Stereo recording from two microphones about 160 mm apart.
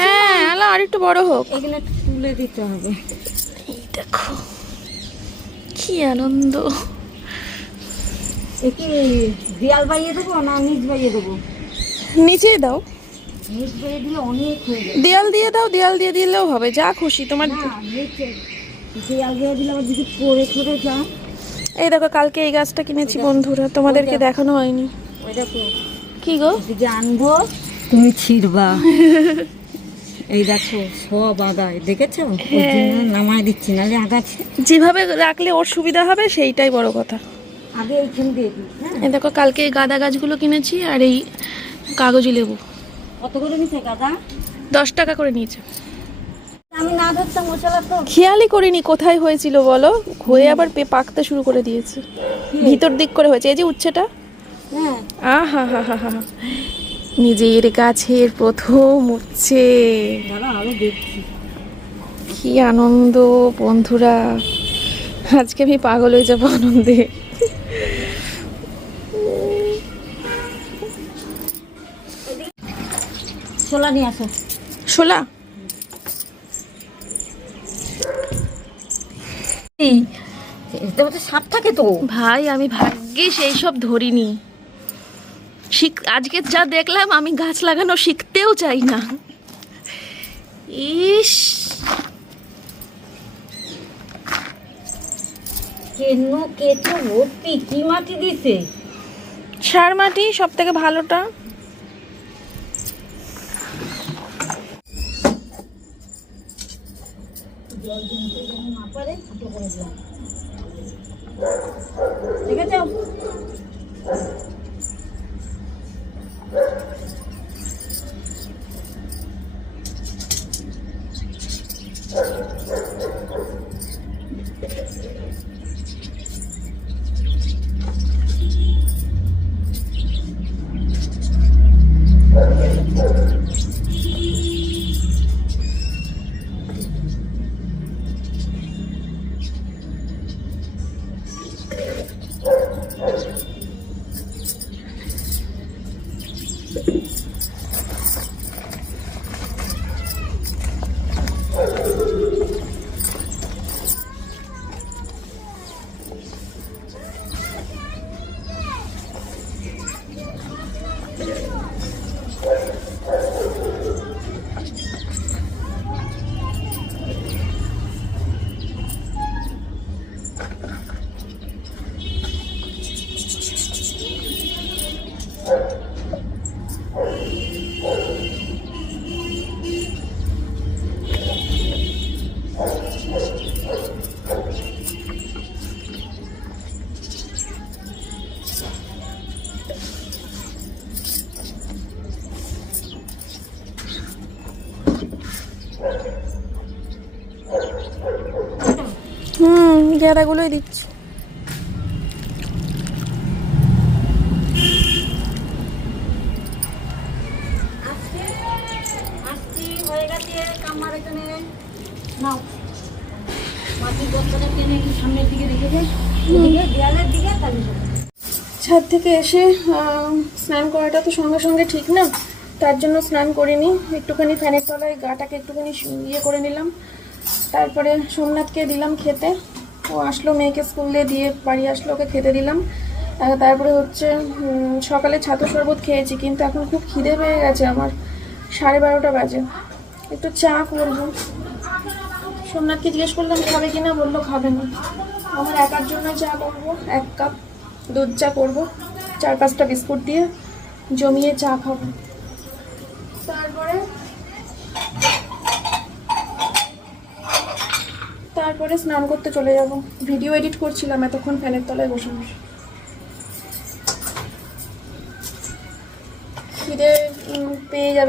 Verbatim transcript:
হ্যাঁ আলো আর একটু বড় হোক, এখানে তুলে দিতে হবে। এই দেখো কি আনন্দ। কি দেয়াল বাইয়ে দেবো না নিচ বাইয়ে দেবো? নিচেই দাও, নিচ বাইয়ে দিলে অনেক হয়ে যাবে। দেয়াল দিয়ে দাও, দেয়াল দিয়ে দিলেও হবে, যা খুশি তোমার। দেয়াল দিয়ে দিলে আবার যদি পড়ে পড়ে যা। এই দেখো কালকে এই গাছটা কিনেছি বন্ধুরা, তোমাদেরকে দেখানো হয়নি। ওই দেখো কি গো, জানবো তুমি ছিড়বা। এই দেখো সব আদায় দেখেছো, নামাই দিচ্ছি নাহলে আগাছে। যেভাবে রাখলে ওর সুবিধা হবে সেইটাই বড় কথা। আগে এইখান দিয়ে দিই। এই দেখো কালকে এই গাঁদা গাছগুলো কিনেছি আর এই কাগজি লেবু। কত করে নিছে গাঁদা? দশ টাকা করে নিয়েছে। আমি না ধরতাম মশলা তো খেয়ালই করিনি কোথায় হয়েছিল বলো, হয়ে আবার পাকতে শুরু করে দিয়েছে, ভিতর দিক করে হয়েছে। এই যে উচ্ছেটা, হ্যাঁ আহা হা হা হা, নিজের গাছের প্রথম উচ্ছে। কি আনন্দ বন্ধুরা, আজকে আমি পাগল হয়ে যাবো আনন্দে। শোলা নিয়ে আসো। শোলা সাপ থাকে তো ভাই, আমি ভাগ্যে সেই সব ধরিনি। আজকে যা দেখলাম আমি গাছ লাগানো শিখতেও চাই না। ইস কেন কেঁচো ভর্তি, কি মাটি দিছে? সার মাটি, সব থেকে ভালোটা। ঠিক আছে হুম গাঁদাগুলোই দিচ্ছি। ছাদ থেকে এসে স্নান করাটা তো সঙ্গে সঙ্গে ঠিক না, তার জন্য স্নান করিনি, একটুখানি ফ্যানের তলায় গাটাকে একটুখানি ইয়ে করে নিলাম। তারপরে সোমনাথকে দিলাম খেতে, ও আসলো, মেয়েকে স্কুলে দিয়ে বাড়ি আসলো, ওকে খেতে দিলাম। তারপরে হচ্ছে সকালে ছাতু শরবত খেয়েছি, কিন্তু এখন খুব খিদে পেয়ে গেছে আমার, সাড়ে বারোটা বাজে, একটু চা করবো। সোমনাথকে জিজ্ঞেস করলাম খাবে কিনা, বললো খাবে না। আমার একার জন্য চা করবো, এক কাপ দুধ চা করবো, চার পাঁচটা বিস্কুট দিয়ে জমিয়ে চা খাবো। তারপরে তারপরে স্নান করতে চলে যাব। ভিডিও এডিট করছিলাম এতক্ষণ ফ্যানের তলায় বসে বসে। খিদে পেয়ে যাবে।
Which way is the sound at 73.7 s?
5° left (ahead or behind).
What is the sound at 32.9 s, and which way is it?
Speech, 85° left.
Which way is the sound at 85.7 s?
5° left (ahead or behind).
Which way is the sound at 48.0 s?
Centre (ahead or behind).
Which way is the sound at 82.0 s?
Centre (ahead or behind).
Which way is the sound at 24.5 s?
30° left (ahead or behind).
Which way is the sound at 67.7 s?
Centre (ahead or behind).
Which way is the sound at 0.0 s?
Centre (ahead or behind).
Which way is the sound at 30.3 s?
85° left.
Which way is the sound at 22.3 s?
15° left (ahead or behind).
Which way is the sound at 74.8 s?
15° left (ahead or behind).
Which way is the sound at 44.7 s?
5° left (ahead or behind).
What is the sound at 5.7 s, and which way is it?
Speech, 5° right (ahead or behind).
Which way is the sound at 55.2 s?
Centre (ahead or behind).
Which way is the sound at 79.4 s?
5° left (ahead or behind).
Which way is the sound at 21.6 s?
15° left (ahead or behind).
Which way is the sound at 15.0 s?
20° left (ahead or behind).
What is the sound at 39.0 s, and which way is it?
Speech, 5° left (ahead or behind).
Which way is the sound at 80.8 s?
20° left (ahead or behind).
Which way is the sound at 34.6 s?
10° left (ahead or behind).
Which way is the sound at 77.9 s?
10° left (ahead or behind).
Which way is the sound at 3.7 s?
Centre (ahead or behind).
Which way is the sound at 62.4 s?
Centre (ahead or behind).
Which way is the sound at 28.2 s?
90° left.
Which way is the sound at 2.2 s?
70° left (ahead or behind).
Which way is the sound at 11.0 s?
25° left (ahead or behind).